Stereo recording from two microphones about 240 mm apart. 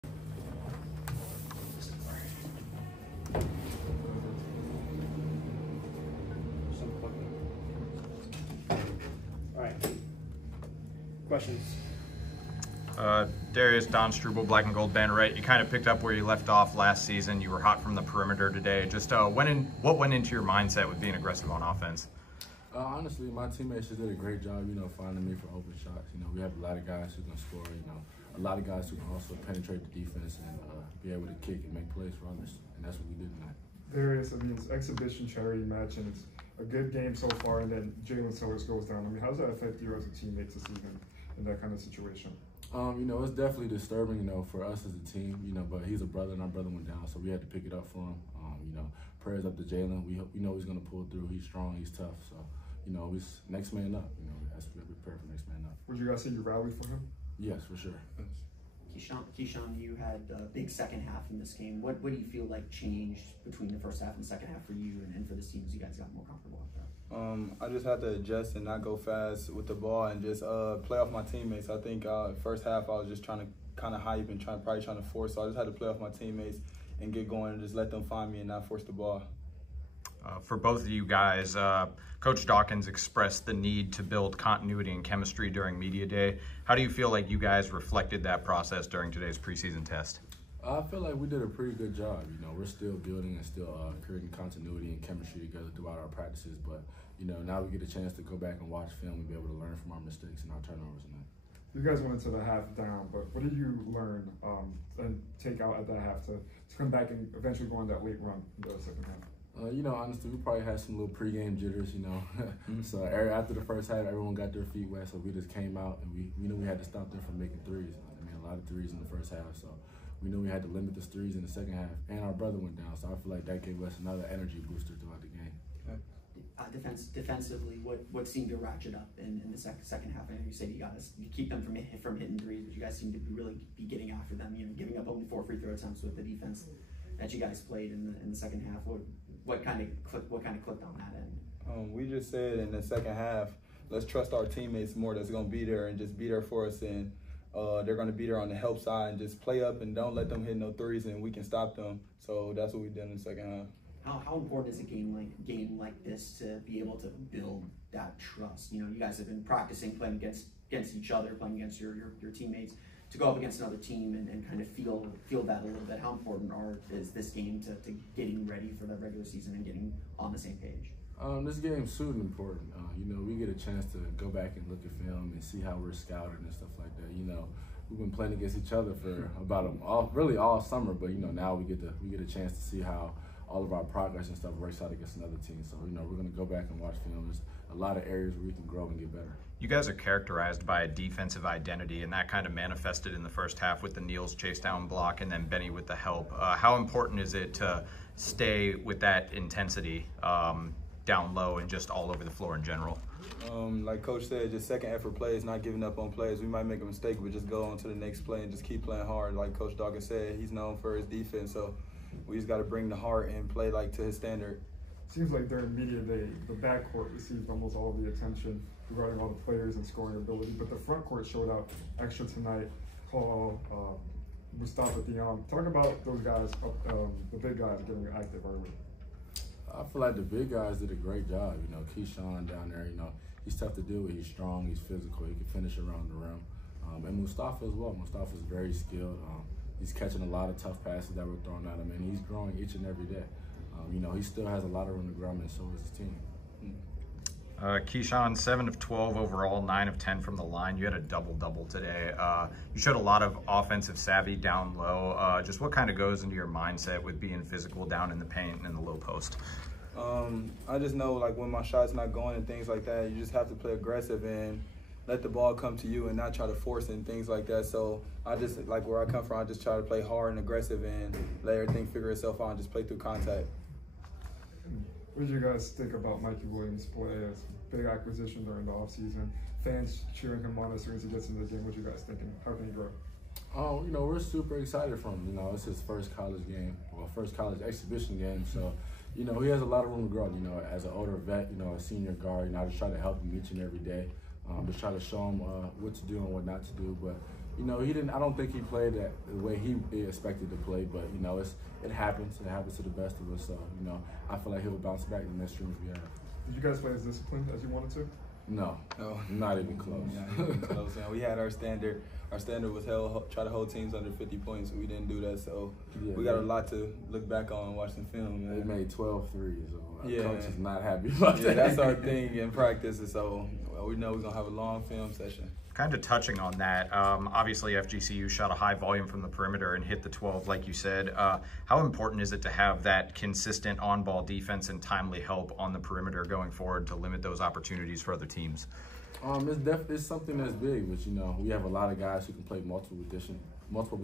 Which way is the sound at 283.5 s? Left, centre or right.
Centre.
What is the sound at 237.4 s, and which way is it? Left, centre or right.
Speech, centre.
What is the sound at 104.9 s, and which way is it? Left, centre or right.
Speech, left.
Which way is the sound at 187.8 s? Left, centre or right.
Centre.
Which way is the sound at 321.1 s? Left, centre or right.
Centre.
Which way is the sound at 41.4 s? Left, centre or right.
Left.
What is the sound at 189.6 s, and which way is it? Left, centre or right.
Speech, centre.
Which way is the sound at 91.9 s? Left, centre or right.
Centre.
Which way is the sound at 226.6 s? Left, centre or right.
Left.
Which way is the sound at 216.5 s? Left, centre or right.
Left.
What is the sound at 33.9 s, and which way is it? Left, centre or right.
Speech, left.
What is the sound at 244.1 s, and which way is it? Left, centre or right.
Speech, centre.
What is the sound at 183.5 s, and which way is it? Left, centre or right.
A man's voice, centre.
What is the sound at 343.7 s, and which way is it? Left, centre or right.
Speech, centre.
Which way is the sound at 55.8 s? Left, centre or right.
Left.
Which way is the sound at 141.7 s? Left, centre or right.
Centre.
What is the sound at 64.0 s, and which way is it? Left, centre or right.
Speech, left.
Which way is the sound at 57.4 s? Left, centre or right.
Centre.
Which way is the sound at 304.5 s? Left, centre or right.
Centre.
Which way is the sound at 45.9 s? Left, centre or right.
Centre.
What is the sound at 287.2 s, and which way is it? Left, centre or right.
Speech, centre.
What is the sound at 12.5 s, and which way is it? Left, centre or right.
Speech, centre.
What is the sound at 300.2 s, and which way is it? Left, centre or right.
A man's voice, centre.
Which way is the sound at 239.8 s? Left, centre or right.
Centre.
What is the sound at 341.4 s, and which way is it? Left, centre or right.
Speech, centre.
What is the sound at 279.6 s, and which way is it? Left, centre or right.
Speech, left.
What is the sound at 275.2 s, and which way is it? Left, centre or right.
Speech, left.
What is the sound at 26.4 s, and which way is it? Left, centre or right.
A man's voice, centre.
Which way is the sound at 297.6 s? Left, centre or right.
Centre.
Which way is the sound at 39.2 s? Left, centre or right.
Left.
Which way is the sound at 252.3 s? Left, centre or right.
Centre.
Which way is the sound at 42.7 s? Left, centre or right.
Centre.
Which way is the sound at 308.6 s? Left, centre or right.
Centre.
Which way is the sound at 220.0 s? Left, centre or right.
Left.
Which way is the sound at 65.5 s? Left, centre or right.
Left.